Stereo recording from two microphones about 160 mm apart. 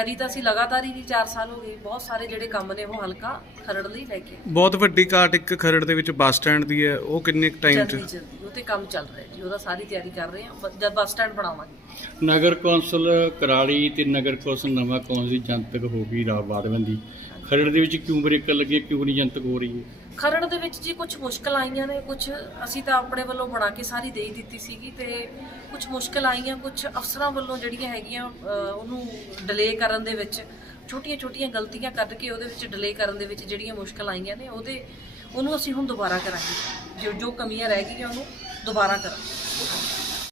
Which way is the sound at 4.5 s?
15° left (ahead or behind).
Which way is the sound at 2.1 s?
20° left (ahead or behind).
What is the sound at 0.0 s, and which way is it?
A woman's voice, 20° left (ahead or behind).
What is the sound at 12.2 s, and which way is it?
A man's voice, 55° right (ahead or behind).